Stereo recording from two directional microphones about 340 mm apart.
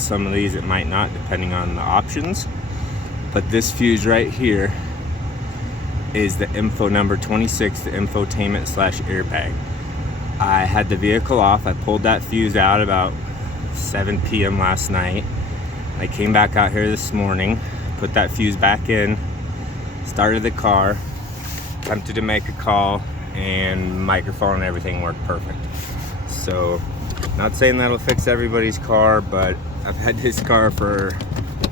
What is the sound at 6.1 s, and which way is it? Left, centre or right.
Speech, centre.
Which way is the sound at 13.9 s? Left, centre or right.
Centre.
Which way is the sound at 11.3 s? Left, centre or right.
Right.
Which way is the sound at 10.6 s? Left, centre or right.
Centre.